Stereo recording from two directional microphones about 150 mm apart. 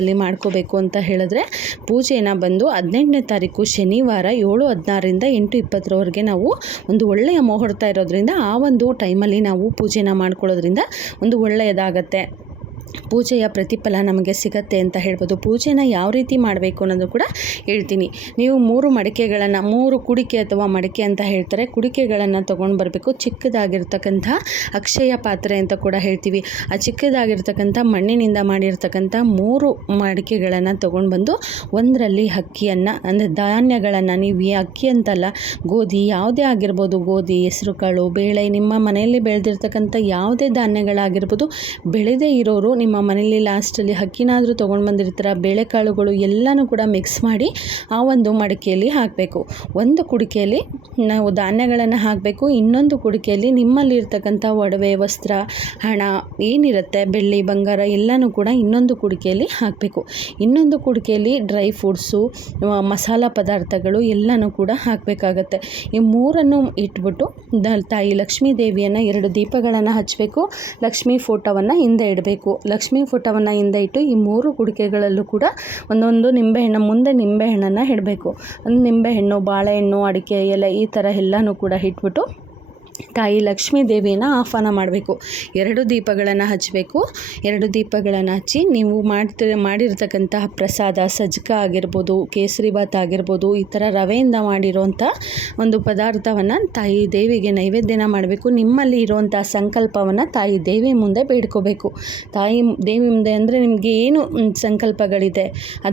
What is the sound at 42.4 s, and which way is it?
Speech, 40° right (ahead or behind).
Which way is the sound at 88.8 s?
45° right (ahead or behind).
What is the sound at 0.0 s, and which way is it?
Speech, 45° right (ahead or behind).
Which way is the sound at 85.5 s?
65° right (ahead or behind).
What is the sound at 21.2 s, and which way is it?
A woman's voice, 45° right (ahead or behind).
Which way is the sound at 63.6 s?
40° right (ahead or behind).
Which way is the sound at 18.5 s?
30° right (ahead or behind).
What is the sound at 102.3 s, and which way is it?
Speech, 40° right (ahead or behind).